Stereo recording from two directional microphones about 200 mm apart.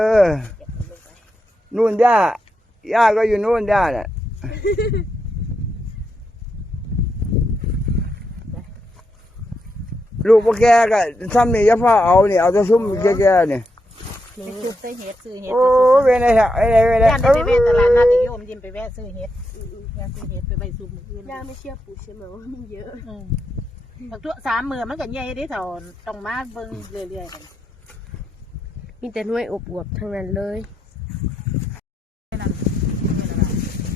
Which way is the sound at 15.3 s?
15° right (ahead or behind).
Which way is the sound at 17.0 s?
Centre (ahead or behind).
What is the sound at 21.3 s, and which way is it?
Speech, 5° left (ahead or behind).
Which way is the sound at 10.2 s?
Centre (ahead or behind).